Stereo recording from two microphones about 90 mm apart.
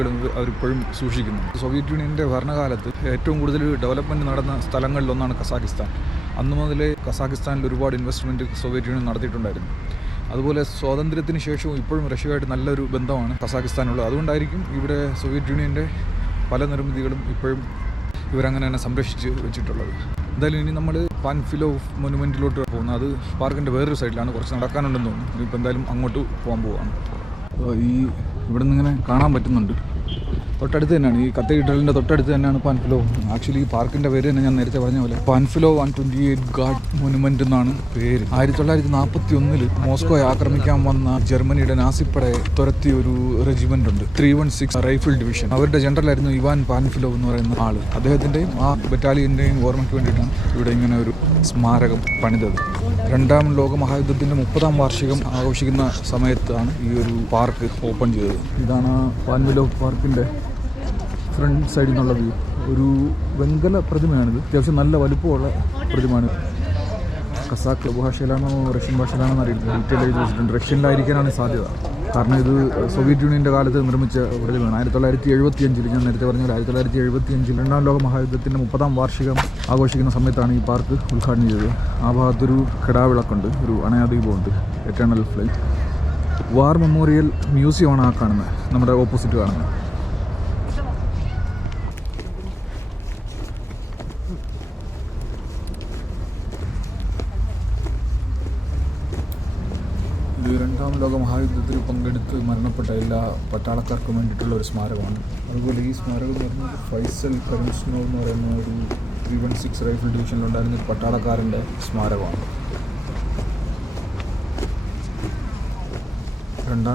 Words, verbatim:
അവരിപ്പോഴും സൂക്ഷിക്കുന്നുണ്ട്. സോവിയറ്റ് യൂണിയൻ്റെ ഭരണകാലത്ത് ഏറ്റവും കൂടുതൽ ഡെവലപ്മെൻറ്റ് നടന്ന സ്ഥലങ്ങളിലൊന്നാണ് കസാഖിസ്ഥാൻ. അന്ന് മുതലേ കസാഖിസ്ഥാനിൽ ഒരുപാട് ഇൻവെസ്റ്റ്മെൻറ്റ് സോവിയറ്റ് യൂണിയൻ നടത്തിയിട്ടുണ്ടായിരുന്നു. അതുപോലെ സ്വാതന്ത്ര്യത്തിന് ശേഷവും ഇപ്പോഴും റഷ്യയുമായിട്ട് നല്ലൊരു ബന്ധമാണ് കസാഖിസ്ഥാനുള്ളത്. അതുകൊണ്ടായിരിക്കും ഇവിടെ സോവിയറ്റ് യൂണിയൻ്റെ പല നിർമ്മിതികളും ഇപ്പോഴും ഇവരങ്ങനെ തന്നെ സംരക്ഷിച്ച് വെച്ചിട്ടുള്ളത്. എന്തായാലും ഇനി നമ്മൾ പാൻഫിലോവ് മൊനുമെൻറ്റിലോട്ട് പോകുന്നത്, അത് പാർക്കിൻ്റെ വേറൊരു സൈഡിലാണ്, കുറച്ച് നടക്കാനുണ്ടെന്ന് തോന്നുന്നു. ഇനിയിപ്പോൾ എന്തായാലും അങ്ങോട്ട് പോകാൻ പോവുകയാണ്. ഈ ഇവിടെ നിന്ന് ഇങ്ങനെ കാണാൻ പറ്റുന്നുണ്ട്, തൊട്ടടുത്ത് തന്നെയാണ്, ഈ കത്തീഡ്രലിൻ്റെ തൊട്ടടുത്ത് തന്നെയാണ് പാൻഫിലോവ്. ആക്ച്വലി ഈ പാർക്കിൻ്റെ പേര് തന്നെ ഞാൻ നേരത്തെ പറഞ്ഞ പോലെ പാൻഫിലോവ് വൺ ട്വൻറ്റി എയ്റ്റ് ഗാർഡ് മൊനുമെൻ്റ് എന്നാണ് പേര്. ആയിരത്തി തൊള്ളായിരത്തി നാൽപ്പത്തി ഒന്നിൽ മോസ്കോയെ ആക്രമിക്കാൻ വന്ന ജർമ്മനിയുടെ നാസിപ്പടയെ തുരത്തിയ ഒരു റെജിമെൻ്റ് ഉണ്ട്, three one six rifle division. അവരുടെ ജനറലായിരുന്നു ഇവാൻ പാൻഫിലോവ് എന്ന് പറയുന്ന ആള്. അദ്ദേഹത്തിൻ്റെയും ആ ബറ്റാലിയൻ്റെയും ഓർമ്മയ്ക്ക് വേണ്ടിയിട്ടാണ് ഇവിടെ ഇങ്ങനെ ഒരു സ്മാരകം പണിതത്. രണ്ടാം ലോക മഹായുദ്ധത്തിൻ്റെ മുപ്പതാം വാർഷികം ആഘോഷിക്കുന്ന സമയത്താണ് ഈ ഒരു പാർക്ക് ഓപ്പൺ ചെയ്തത്. ഇതാണ് പാൻഫിലോവ് പാർക്കിൻ്റെ ഫ്രണ്ട് സൈഡിൽ നിന്നുള്ള വ്യൂ. ഒരു വെങ്കല പ്രതിമയാണിത്, അത്യാവശ്യം നല്ല വലുപ്പമുള്ള പ്രതിമയാണ്. കസാഖ് ഭാഷയിലാണോ റഷ്യൻ ഭാഷയിലാണോ അറിയില്ല, ഡീറ്റെയിൽ എഴുതി വെച്ചിട്ടുണ്ട്. റഷ്യനിലായിരിക്കാനാണ് സാധ്യത, കാരണം ഇത് സോവിയറ്റ് യൂണിയൻ്റെ കാലത്ത് നിർമ്മിച്ച പ്രതിമയാണ്. ആയിരത്തി തൊള്ളായിരത്തി എഴുപത്തി അഞ്ചിൽ ഞാൻ നേരത്തെ പറഞ്ഞാൽ ആയിരത്തി തൊള്ളായിരത്തി എഴുപത്തി അഞ്ചിൽ രണ്ടാം ലോക മഹായുദ്ധത്തിൻ്റെ മുപ്പതാം വാർഷികം ആഘോഷിക്കുന്ന സമയത്താണ് ഈ പാർക്ക് ഉദ്ഘാടനം ചെയ്തത്. ആ ഭാഗത്തൊരു കിടാവിളക്കുണ്ട്, ഒരു അണയാദീപമുണ്ട്, എറ്റേണൽ ഫ്ലെയിം. വാർ മെമ്മോറിയൽ മ്യൂസിയമാണ് ആ കാണുന്നത്, നമ്മുടെ ഓപ്പോസിറ്റ് കാണുന്നത്. ഇത് രണ്ടാം ലോക മഹായുദ്ധത്തിൽ പങ്കെടുത്ത് മരണപ്പെട്ട എല്ലാ പട്ടാളക്കാർക്കും വേണ്ടിയിട്ടുള്ള ഒരു സ്മാരകമാണ്. അതുപോലെ ഈ സ്മാരകം എന്ന് പറഞ്ഞാൽ ഫൈസൽ കരംസ്നോവ് എന്ന് പറയുന്ന ഒരു ത്രീ വൺ സിക്സ് റൈഫിൾ ഡിവിഷനിലുണ്ടായിരുന്ന ഒരു പട്ടാളക്കാരൻ്റെ സ്മാരകമാണ്. രണ്ടാം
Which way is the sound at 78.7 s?
Centre (ahead or behind).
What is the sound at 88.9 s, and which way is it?
Speech, 25° left (ahead or behind).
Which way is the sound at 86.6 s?
25° left (ahead or behind).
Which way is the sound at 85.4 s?
25° left (ahead or behind).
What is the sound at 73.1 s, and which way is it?
Speech, 20° left (ahead or behind).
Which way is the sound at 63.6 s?
35° left (ahead or behind).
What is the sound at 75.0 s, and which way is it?
Speech, 20° left (ahead or behind).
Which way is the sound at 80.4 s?
25° left (ahead or behind).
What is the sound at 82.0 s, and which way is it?
Speech, 35° left (ahead or behind).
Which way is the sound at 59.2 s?
35° left (ahead or behind).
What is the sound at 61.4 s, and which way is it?
Speech, 35° left (ahead or behind).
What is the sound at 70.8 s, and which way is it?
Speech, 30° left (ahead or behind).